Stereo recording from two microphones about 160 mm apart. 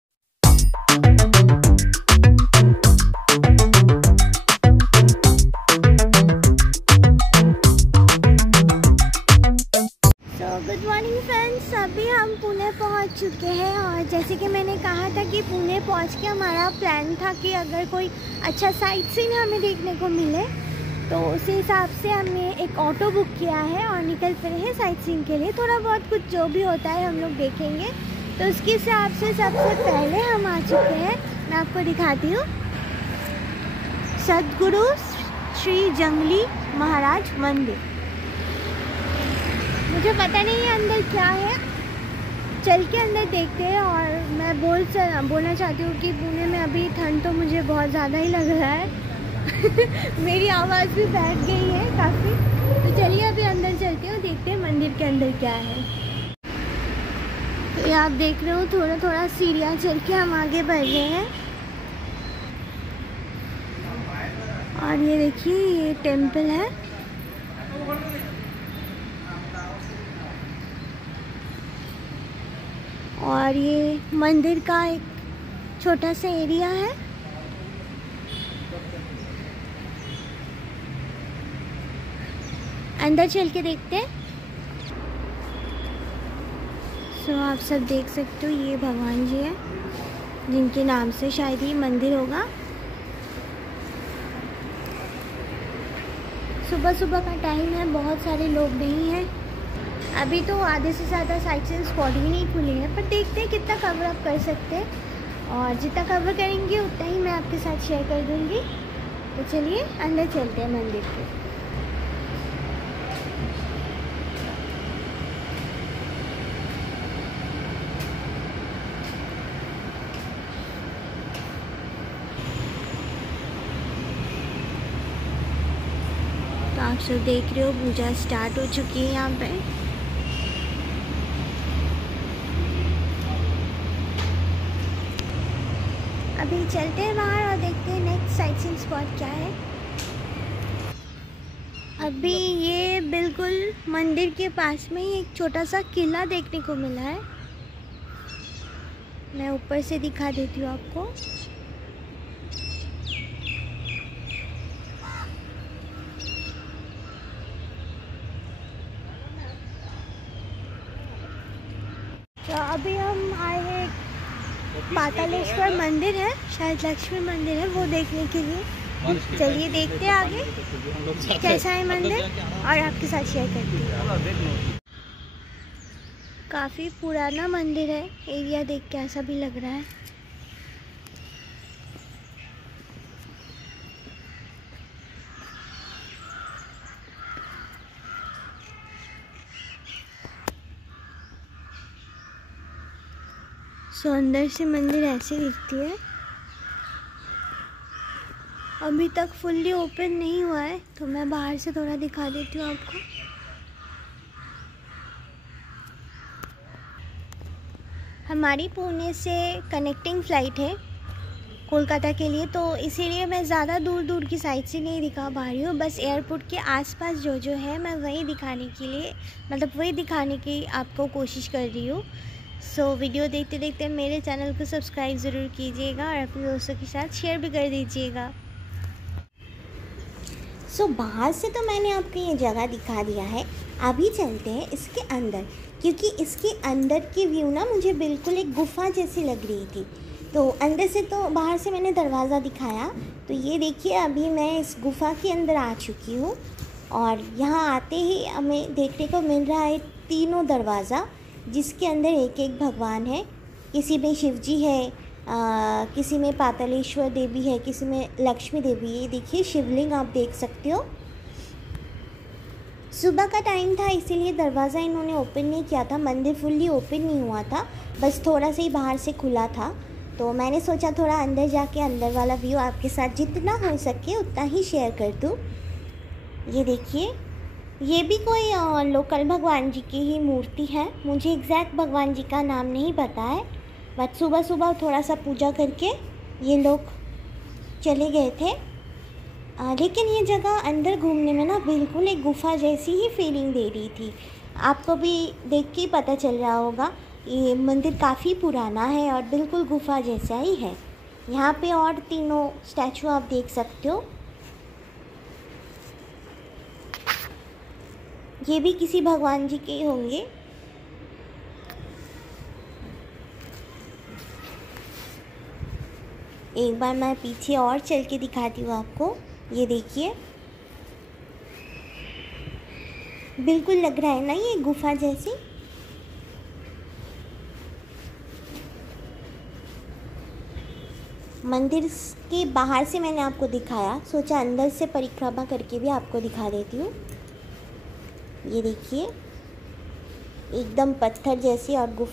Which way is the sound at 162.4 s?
5° right (ahead or behind).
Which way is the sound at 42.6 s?
10° right (ahead or behind).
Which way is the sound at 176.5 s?
5° right (ahead or behind).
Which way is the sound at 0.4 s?
Centre (ahead or behind).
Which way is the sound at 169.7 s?
Centre (ahead or behind).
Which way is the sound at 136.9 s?
5° left (ahead or behind).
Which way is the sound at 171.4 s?
10° right (ahead or behind).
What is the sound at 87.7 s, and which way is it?
A woman's voice, centre (ahead or behind).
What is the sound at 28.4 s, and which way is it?
A child's voice, 15° right (ahead or behind).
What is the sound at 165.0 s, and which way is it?
A woman's voice, centre (ahead or behind).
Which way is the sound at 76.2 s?
5° right (ahead or behind).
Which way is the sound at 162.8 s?
15° right (ahead or behind).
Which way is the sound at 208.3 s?
Centre (ahead or behind).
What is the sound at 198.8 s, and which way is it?
Speech, 5° right (ahead or behind).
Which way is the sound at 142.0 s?
5° right (ahead or behind).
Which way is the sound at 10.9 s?
15° right (ahead or behind).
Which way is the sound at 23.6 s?
15° right (ahead or behind).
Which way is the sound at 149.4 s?
Centre (ahead or behind).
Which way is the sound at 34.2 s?
20° right (ahead or behind).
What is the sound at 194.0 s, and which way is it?
Speech, centre (ahead or behind).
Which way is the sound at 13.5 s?
15° right (ahead or behind).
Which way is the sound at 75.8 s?
15° right (ahead or behind).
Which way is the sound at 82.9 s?
Centre (ahead or behind).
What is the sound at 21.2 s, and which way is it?
Speech, 15° right (ahead or behind).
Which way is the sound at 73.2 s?
5° left (ahead or behind).